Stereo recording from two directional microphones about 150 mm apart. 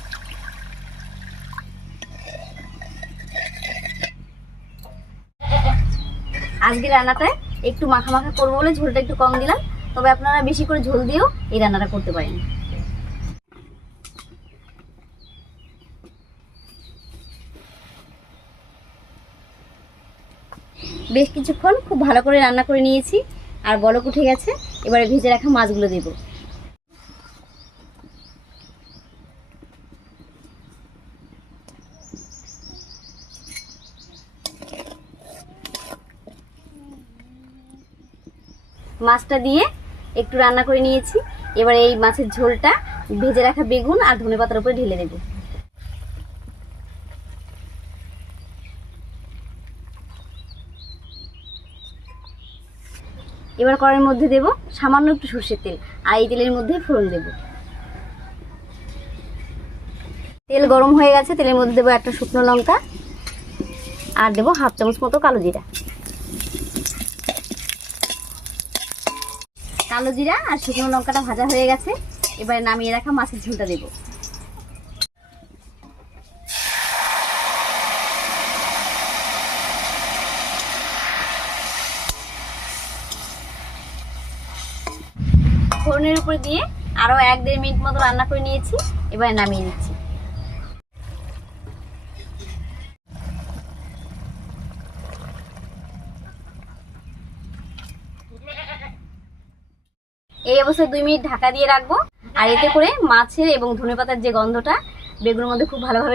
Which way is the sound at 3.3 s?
30° right (ahead or behind).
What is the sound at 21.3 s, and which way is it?
Speech, centre (ahead or behind).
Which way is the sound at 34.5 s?
35° right (ahead or behind).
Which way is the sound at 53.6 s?
Centre (ahead or behind).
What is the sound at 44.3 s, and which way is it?
Speech, 5° right (ahead or behind).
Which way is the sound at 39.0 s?
30° right (ahead or behind).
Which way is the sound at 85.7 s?
Centre (ahead or behind).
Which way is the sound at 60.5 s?
15° left (ahead or behind).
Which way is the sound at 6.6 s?
Centre (ahead or behind).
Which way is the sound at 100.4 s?
5° right (ahead or behind).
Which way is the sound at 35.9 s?
30° right (ahead or behind).